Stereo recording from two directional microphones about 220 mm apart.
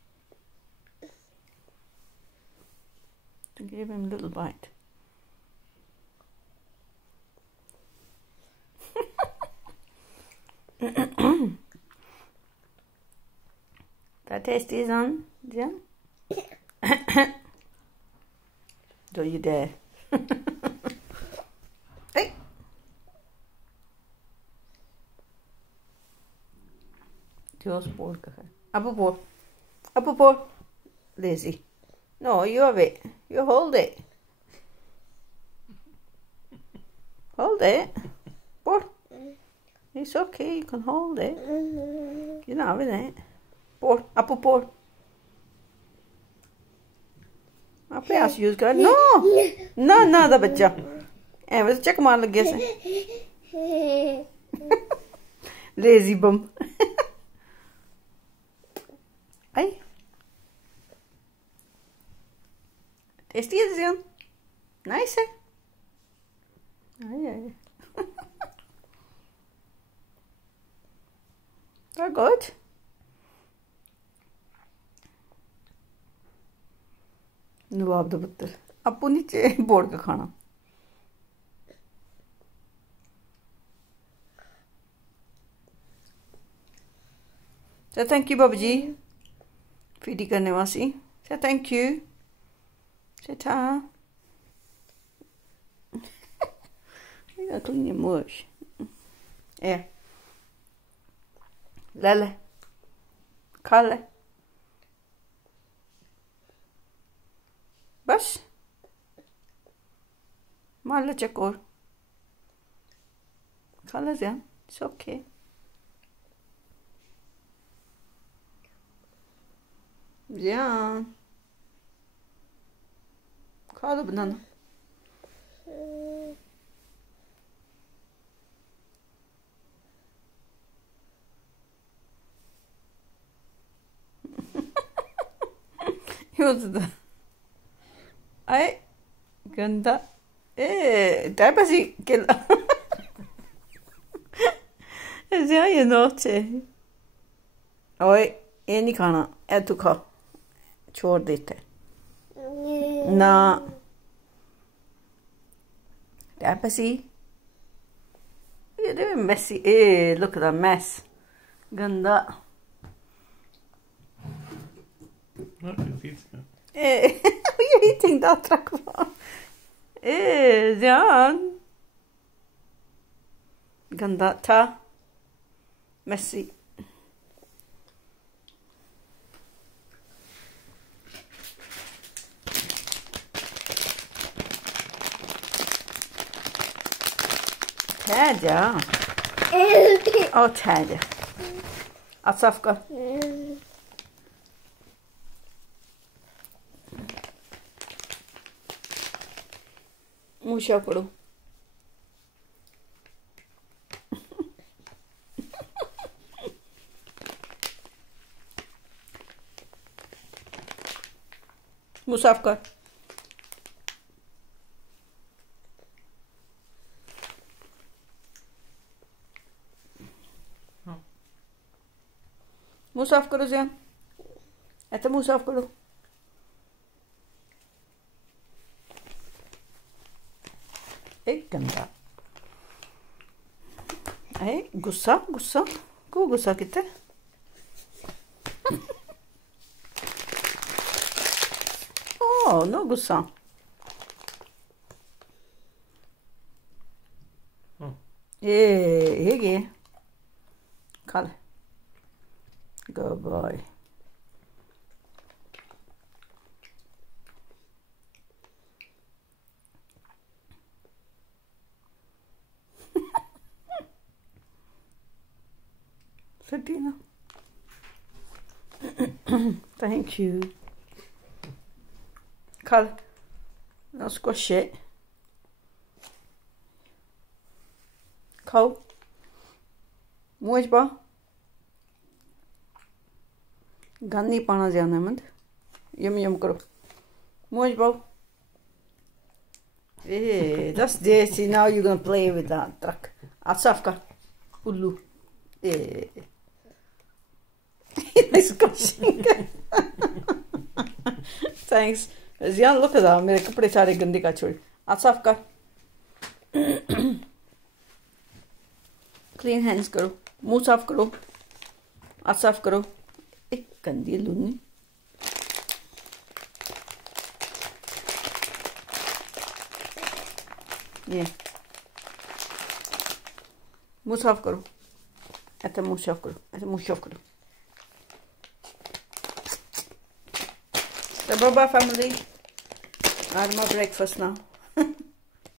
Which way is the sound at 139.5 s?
5° right (ahead or behind).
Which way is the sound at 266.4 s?
20° right (ahead or behind).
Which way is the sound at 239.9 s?
35° right (ahead or behind).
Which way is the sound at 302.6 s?
30° right (ahead or behind).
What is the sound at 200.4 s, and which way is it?
Speech, 25° right (ahead or behind).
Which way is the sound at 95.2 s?
30° right (ahead or behind).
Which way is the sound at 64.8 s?
35° right (ahead or behind).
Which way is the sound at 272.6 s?
20° right (ahead or behind).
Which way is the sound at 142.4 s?
10° right (ahead or behind).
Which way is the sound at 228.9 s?
30° right (ahead or behind).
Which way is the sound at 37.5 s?
40° right (ahead or behind).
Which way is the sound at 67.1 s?
40° right (ahead or behind).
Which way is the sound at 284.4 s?
25° right (ahead or behind).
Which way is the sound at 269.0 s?
60° right (ahead or behind).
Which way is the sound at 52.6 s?
50° left (ahead or behind).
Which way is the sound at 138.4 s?
5° right (ahead or behind).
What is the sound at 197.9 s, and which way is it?
Crumpling, 25° right (ahead or behind).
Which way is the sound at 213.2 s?
35° right (ahead or behind).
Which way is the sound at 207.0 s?
25° right (ahead or behind).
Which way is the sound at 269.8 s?
55° right (ahead or behind).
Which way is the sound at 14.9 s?
10° right (ahead or behind).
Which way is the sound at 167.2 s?
10° right (ahead or behind).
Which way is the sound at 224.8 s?
20° right (ahead or behind).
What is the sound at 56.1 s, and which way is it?
Speech, 10° right (ahead or behind).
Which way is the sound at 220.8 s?
10° right (ahead or behind).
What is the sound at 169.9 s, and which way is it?
Speech, 30° right (ahead or behind).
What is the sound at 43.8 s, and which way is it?
A woman's voice, 10° right (ahead or behind).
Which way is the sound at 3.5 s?
10° right (ahead or behind).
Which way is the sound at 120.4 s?
50° right (ahead or behind).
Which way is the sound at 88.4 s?
45° right (ahead or behind).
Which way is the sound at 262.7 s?
15° right (ahead or behind).